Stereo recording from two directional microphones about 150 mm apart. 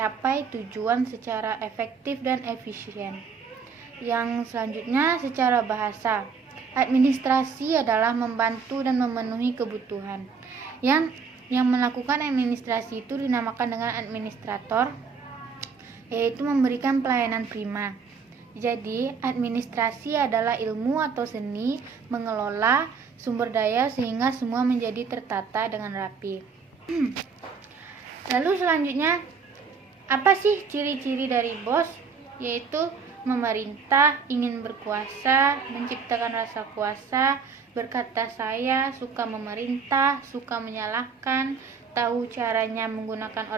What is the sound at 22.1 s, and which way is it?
A woman's voice, 15° right (ahead or behind).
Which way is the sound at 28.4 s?
15° right (ahead or behind).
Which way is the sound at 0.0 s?
15° right (ahead or behind).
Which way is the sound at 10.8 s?
15° right (ahead or behind).